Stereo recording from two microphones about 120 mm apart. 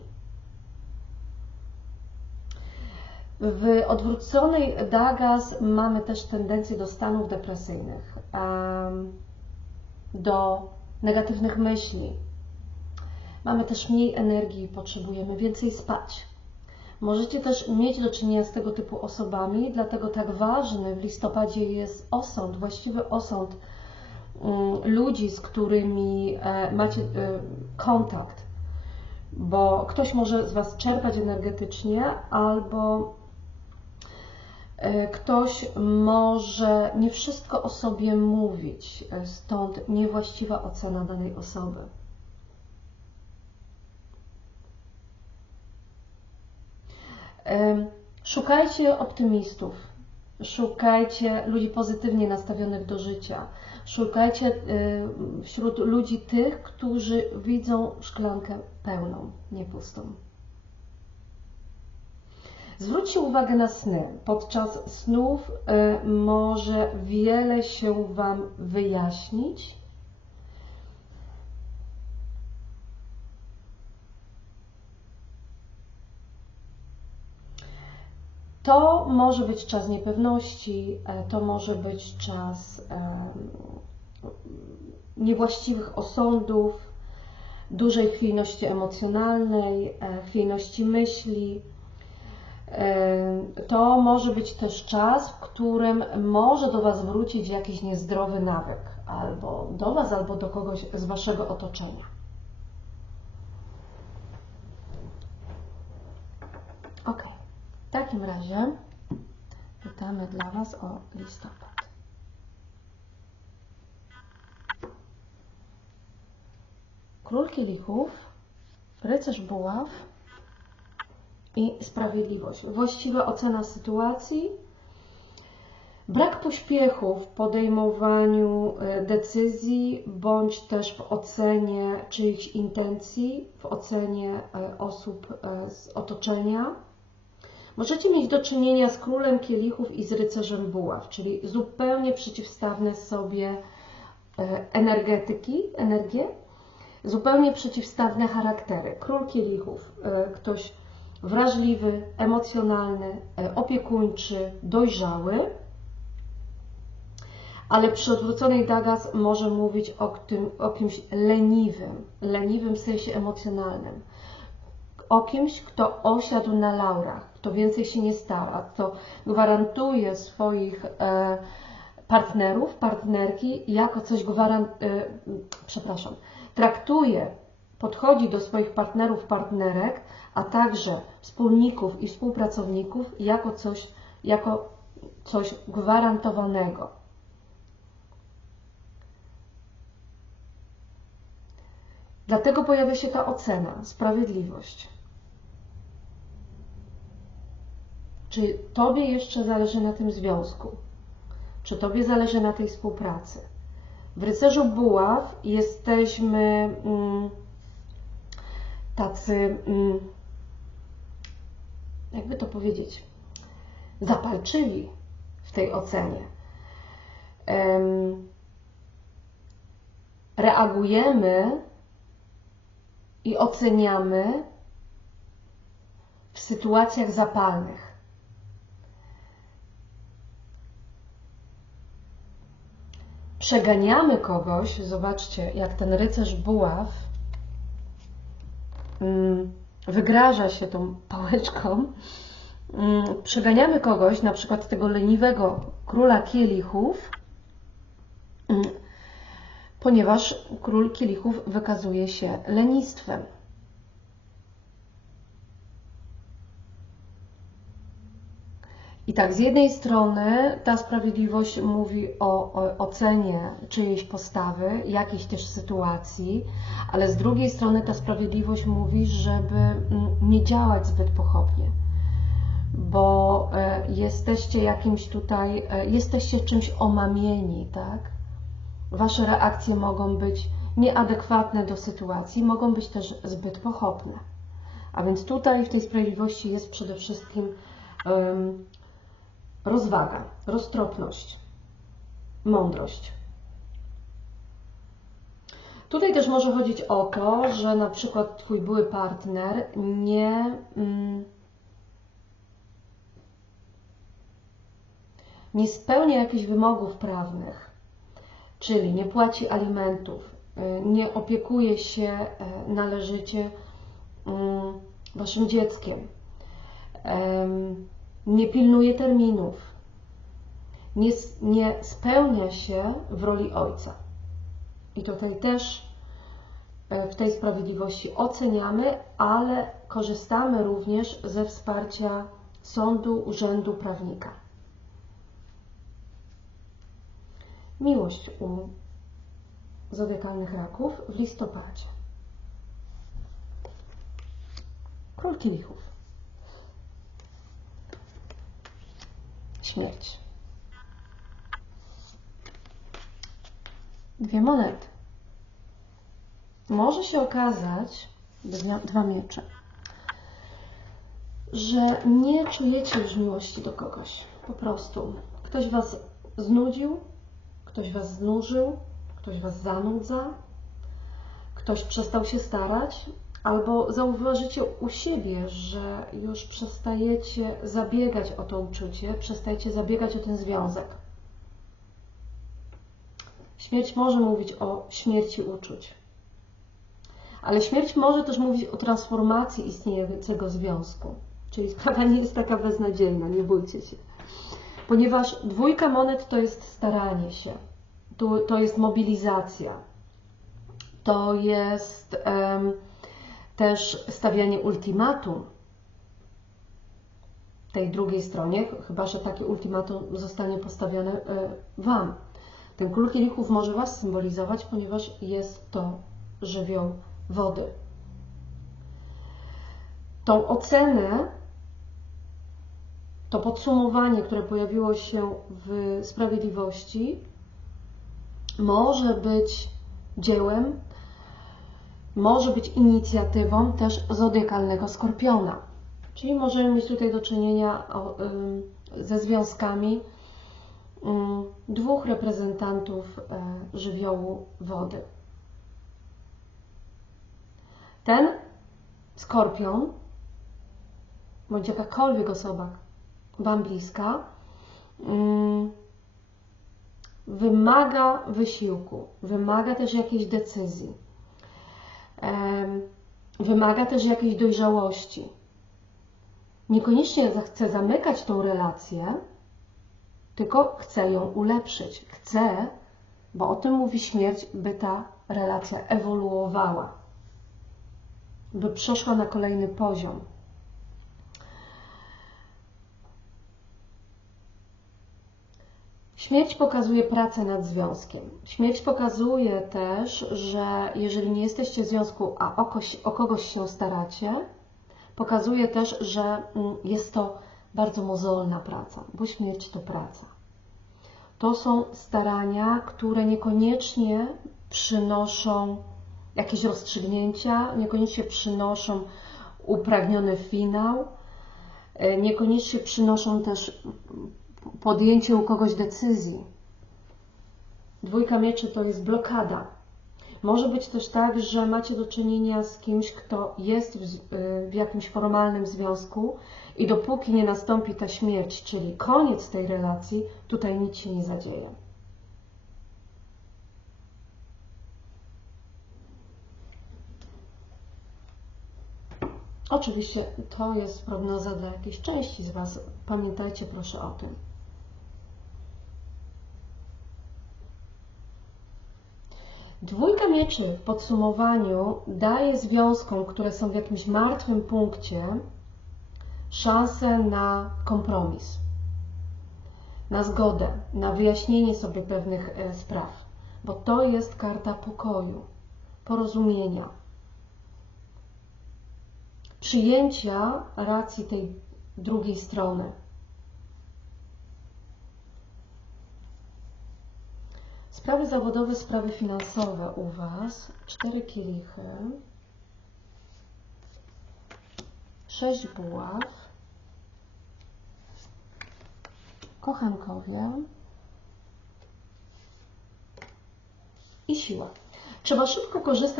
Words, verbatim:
W odwróconej Dagas mamy też tendencję do stanów depresyjnych, do negatywnych myśli. Mamy też mniej energii, potrzebujemy więcej spać. Możecie też mieć do czynienia z tego typu osobami, dlatego tak ważny w listopadzie jest osąd, właściwy osąd ludzi, z którymi macie kontakt, bo ktoś może z Was czerpać energetycznie, albo ktoś może nie wszystko o sobie mówić, stąd niewłaściwa ocena danej osoby. Szukajcie optymistów, szukajcie ludzi pozytywnie nastawionych do życia, szukajcie wśród ludzi tych, którzy widzą szklankę pełną, nie pustą. Zwróćcie uwagę na sny. Podczas snów może wiele się Wam wyjaśnić. To może być czas niepewności, to może być czas niewłaściwych osądów, dużej chwiejności emocjonalnej, chwiejności myśli. To może być też czas, w którym może do Was wrócić jakiś niezdrowy nawyk, albo do Was, albo do kogoś z Waszego otoczenia. Ok, w takim razie pytamy dla Was o listopad. Król kielichów, rycerz buław i sprawiedliwość. Właściwa ocena sytuacji, brak pośpiechu w podejmowaniu decyzji, bądź też w ocenie czyichś intencji, w ocenie osób z otoczenia. Możecie mieć do czynienia z królem kielichów i z rycerzem buław, czyli zupełnie przeciwstawne sobie energetyki, energie, zupełnie przeciwstawne charaktery. Król kielichów, ktoś wrażliwy, emocjonalny, opiekuńczy, dojrzały, ale przy odwróconej Dagas może mówić o, tym, o kimś leniwym, leniwym w sensie emocjonalnym. o kimś, kto osiadł na laurach, kto więcej się nie stara, kto gwarantuje swoich e, partnerów, partnerki jako coś gwarantuje, e, przepraszam, traktuje, podchodzi do swoich partnerów, partnerek, a także wspólników i współpracowników jako coś, jako coś gwarantowanego. Dlatego pojawia się ta ocena, sprawiedliwość. Czy Tobie jeszcze zależy na tym związku? Czy Tobie zależy na tej współpracy? W rycerzu buław jesteśmy mm, tacy, mm, jakby to powiedzieć, zapalczywi w tej ocenie. Um, reagujemy i oceniamy w sytuacjach zapalnych. Przeganiamy kogoś, zobaczcie, jak ten rycerz buław wygraża się tą pałeczką. Przeganiamy kogoś, na przykład tego leniwego króla kielichów, ponieważ król kielichów wykazuje się lenistwem. I tak, z jednej strony ta sprawiedliwość mówi o, o ocenie czyjejś postawy, jakiejś też sytuacji, ale z drugiej strony ta sprawiedliwość mówi, żeby nie działać zbyt pochopnie, bo jesteście jakimś tutaj, jesteście czymś omamieni, tak? Wasze reakcje mogą być nieadekwatne do sytuacji, mogą być też zbyt pochopne. A więc tutaj w tej sprawiedliwości jest przede wszystkim um, rozwaga, roztropność, mądrość. Tutaj też może chodzić o to, że na przykład Twój były partner nie... Um, nie spełnia jakichś wymogów prawnych, czyli nie płaci alimentów, nie opiekuje się należycie Waszym dzieckiem, nie pilnuje terminów, nie, nie spełnia się w roli ojca. I tutaj też w tej sprawiedliwości oceniamy, ale korzystamy również ze wsparcia sądu, urzędu, prawnika. Miłość u zodiakalnych raków w listopadzie. Król kielichów. Śmierć. Dwie monety. Może się okazać, dwa miecze, że nie czujecie już miłości do kogoś. Po prostu. Ktoś Was znudził, ktoś Was znużył, ktoś Was zanudza, ktoś przestał się starać, albo zauważycie u siebie, że już przestajecie zabiegać o to uczucie, przestajecie zabiegać o ten związek. Śmierć może mówić o śmierci uczuć, ale śmierć może też mówić o transformacji istniejącego związku. Czyli sprawa nie jest taka beznadziejna, nie bójcie się. Ponieważ dwójka monet to jest staranie się, to, to jest mobilizacja, to jest um, też stawianie ultimatum tej drugiej stronie, chyba że takie ultimatum zostanie postawione y, Wam. Ten król kielichów może Was symbolizować, ponieważ jest to żywioł wody. Tą ocenę, to podsumowanie, które pojawiło się w sprawiedliwości, może być dziełem, może być inicjatywą też zodiakalnego skorpiona. Czyli możemy mieć tutaj do czynienia ze związkami dwóch reprezentantów żywiołu wody. Ten skorpion, bądź jakakolwiek osoba Wam bliska, wymaga wysiłku, wymaga też jakiejś decyzji, wymaga też jakiejś dojrzałości. Niekoniecznie chce zamykać tą relację, tylko chce ją ulepszyć. Chce, bo o tym mówi śmierć, by ta relacja ewoluowała, by przeszła na kolejny poziom. Śmierć pokazuje pracę nad związkiem. Śmierć pokazuje też, że jeżeli nie jesteście w związku, a o kogoś, o kogoś się staracie, pokazuje też, że jest to bardzo mozolna praca, bo śmierć to praca. To są starania, które niekoniecznie przynoszą jakieś rozstrzygnięcia, niekoniecznie przynoszą upragniony finał, niekoniecznie przynoszą też podjęcie u kogoś decyzji. Dwójka mieczy to jest blokada. Może być też tak, że macie do czynienia z kimś, kto jest w, w jakimś formalnym związku i dopóki nie nastąpi ta śmierć, czyli koniec tej relacji, tutaj nic się nie zadzieje. Oczywiście to jest prognoza dla jakiejś części z Was. Pamiętajcie proszę o tym. Dwójka mieczy w podsumowaniu daje związkom, które są w jakimś martwym punkcie, szansę na kompromis, na zgodę, na wyjaśnienie sobie pewnych spraw, bo to jest karta pokoju, porozumienia, przyjęcia racji tej drugiej strony. Sprawy zawodowe, sprawy finansowe u Was. Cztery kielichy. Sześć buław. Kochankowie. I siła. Trzeba szybko korzystać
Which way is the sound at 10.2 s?
40° left (ahead or behind).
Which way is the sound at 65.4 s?
45° left (ahead or behind).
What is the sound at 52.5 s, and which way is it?
A woman's voice, 45° left (ahead or behind).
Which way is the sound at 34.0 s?
40° left (ahead or behind).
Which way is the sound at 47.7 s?
40° left (ahead or behind).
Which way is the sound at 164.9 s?
40° left (ahead or behind).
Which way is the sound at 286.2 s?
40° left (ahead or behind).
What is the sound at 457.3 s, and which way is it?
Speech, 40° left (ahead or behind).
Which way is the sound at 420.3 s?
40° left (ahead or behind).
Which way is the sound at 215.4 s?
35° left (ahead or behind).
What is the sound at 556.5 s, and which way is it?
A woman's voice, 40° left (ahead or behind).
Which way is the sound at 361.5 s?
40° left (ahead or behind).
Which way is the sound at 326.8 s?
35° left (ahead or behind).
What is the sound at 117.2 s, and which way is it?
Speech, 45° left (ahead or behind).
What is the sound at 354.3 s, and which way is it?
A woman's voice, 30° left (ahead or behind).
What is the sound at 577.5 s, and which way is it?
A woman's voice, 40° left (ahead or behind).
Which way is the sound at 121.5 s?
40° left (ahead or behind).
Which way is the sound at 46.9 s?
40° left (ahead or behind).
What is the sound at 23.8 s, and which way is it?
A woman's voice, 45° left (ahead or behind).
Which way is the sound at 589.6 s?
35° left (ahead or behind).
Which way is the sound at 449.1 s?
40° left (ahead or behind).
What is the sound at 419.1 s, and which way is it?
Vehicle, 35° left (ahead or behind).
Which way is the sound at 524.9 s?
35° left (ahead or behind).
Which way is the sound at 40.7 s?
40° left (ahead or behind).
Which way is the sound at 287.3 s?
45° left (ahead or behind).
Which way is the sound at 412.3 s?
35° left (ahead or behind).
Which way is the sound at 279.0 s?
40° left (ahead or behind).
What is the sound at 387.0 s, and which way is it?
A woman's voice, 35° left (ahead or behind).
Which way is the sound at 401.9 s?
35° left (ahead or behind).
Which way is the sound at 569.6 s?
35° left (ahead or behind).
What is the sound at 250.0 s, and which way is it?
Speech, 35° left (ahead or behind).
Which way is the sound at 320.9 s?
40° left (ahead or behind).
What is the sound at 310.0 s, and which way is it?
Speech, 40° left (ahead or behind).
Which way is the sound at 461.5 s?
45° left (ahead or behind).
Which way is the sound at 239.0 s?
45° left (ahead or behind).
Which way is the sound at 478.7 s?
40° left (ahead or behind).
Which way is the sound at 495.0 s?
40° left (ahead or behind).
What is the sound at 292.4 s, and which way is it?
Speech, 45° left (ahead or behind).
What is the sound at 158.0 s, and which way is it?
A woman's voice, 40° left (ahead or behind).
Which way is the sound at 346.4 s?
35° left (ahead or behind).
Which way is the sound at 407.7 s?
40° left (ahead or behind).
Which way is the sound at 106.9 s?
40° left (ahead or behind).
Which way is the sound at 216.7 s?
35° left (ahead or behind).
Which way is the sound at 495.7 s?
35° left (ahead or behind).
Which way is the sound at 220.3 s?
45° left (ahead or behind).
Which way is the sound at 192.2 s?
40° left (ahead or behind).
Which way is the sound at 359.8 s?
40° left (ahead or behind).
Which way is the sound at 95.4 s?
40° left (ahead or behind).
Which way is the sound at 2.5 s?
40° left (ahead or behind).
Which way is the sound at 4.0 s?
45° left (ahead or behind).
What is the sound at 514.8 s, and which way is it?
A woman's voice, 25° left (ahead or behind).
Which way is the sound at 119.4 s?
50° left (ahead or behind).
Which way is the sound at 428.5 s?
30° left (ahead or behind).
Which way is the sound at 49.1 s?
45° left (ahead or behind).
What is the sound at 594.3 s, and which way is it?
A woman's voice, 40° left (ahead or behind).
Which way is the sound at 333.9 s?
35° left (ahead or behind).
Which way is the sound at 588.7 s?
Centre (ahead or behind).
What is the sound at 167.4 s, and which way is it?
Speech, 40° left (ahead or behind).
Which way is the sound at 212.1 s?
40° left (ahead or behind).